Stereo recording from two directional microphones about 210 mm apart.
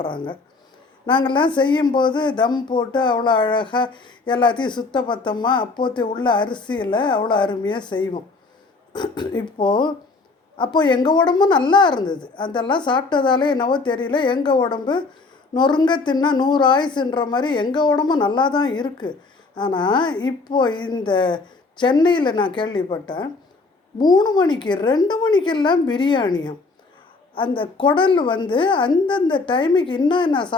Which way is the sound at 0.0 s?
20° left (ahead or behind).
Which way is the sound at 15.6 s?
20° left (ahead or behind).